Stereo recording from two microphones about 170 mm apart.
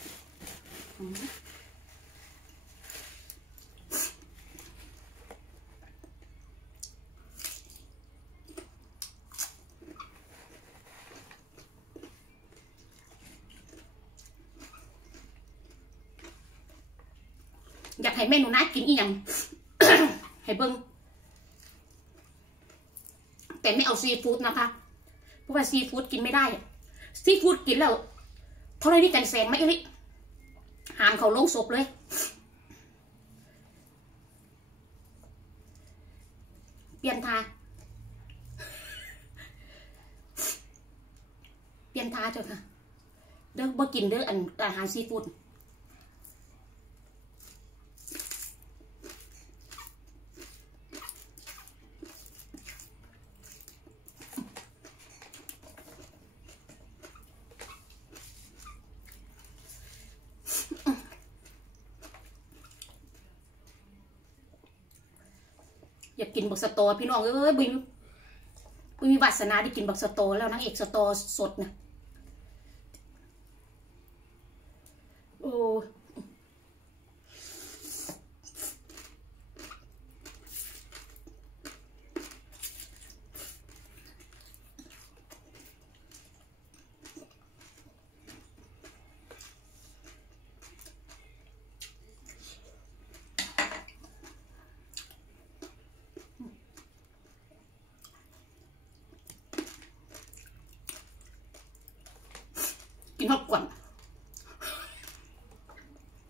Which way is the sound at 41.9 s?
15° left (ahead or behind).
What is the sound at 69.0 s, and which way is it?
A woman's voice, 10° left (ahead or behind).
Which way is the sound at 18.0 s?
15° left (ahead or behind).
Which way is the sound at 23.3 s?
15° left (ahead or behind).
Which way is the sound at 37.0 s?
15° left (ahead or behind).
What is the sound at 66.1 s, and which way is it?
A woman's voice, 15° left (ahead or behind).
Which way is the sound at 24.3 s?
15° left (ahead or behind).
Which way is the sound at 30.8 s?
15° left (ahead or behind).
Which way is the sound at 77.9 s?
15° left (ahead or behind).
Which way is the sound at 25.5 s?
15° left (ahead or behind).